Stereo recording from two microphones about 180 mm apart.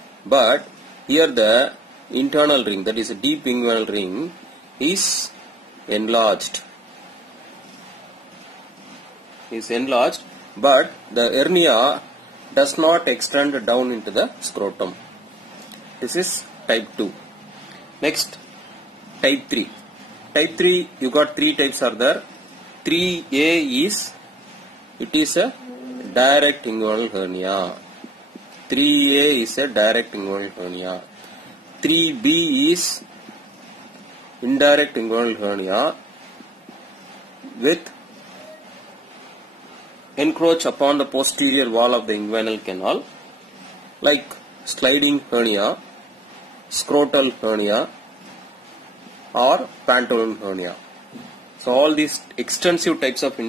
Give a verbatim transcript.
but here the internal ring, that is a deep inguinal ring, is enlarged. Is enlarged, but the hernia does not extend down into the scrotum. This is type two. Next, type three. Type three, you got three types are there. three A is, it is a direct inguinal hernia. three A is a direct inguinal hernia. three B is indirect inguinal hernia with encroach upon the posterior wall of the inguinal canal, like sliding hernia, scrotal hernia, or pantolon hernia. So all these extensive types of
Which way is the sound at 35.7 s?
15° right (ahead or behind).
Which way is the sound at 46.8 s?
15° right (ahead or behind).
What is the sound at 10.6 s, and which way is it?
Speech, 15° right (ahead or behind).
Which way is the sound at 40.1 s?
Centre (ahead or behind).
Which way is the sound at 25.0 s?
25° right (ahead or behind).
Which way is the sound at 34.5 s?
20° right (ahead or behind).